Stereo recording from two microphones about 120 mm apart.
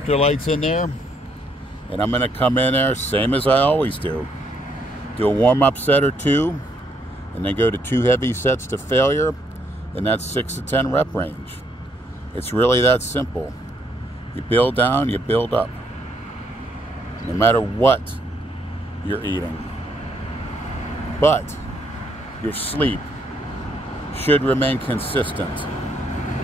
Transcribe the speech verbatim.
Lights in there, and I'm going to come in there same as I always do. Do a warm-up set or two, and then go to two heavy sets to failure, and that's six to ten rep range. It's really that simple. You build down, you build up. No matter what you're eating. But your sleep should remain consistent.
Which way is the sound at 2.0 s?
15° left (ahead or behind).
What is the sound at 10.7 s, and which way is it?
Speech, 20° left (ahead or behind).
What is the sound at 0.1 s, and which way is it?
Speech, 70° left (ahead or behind).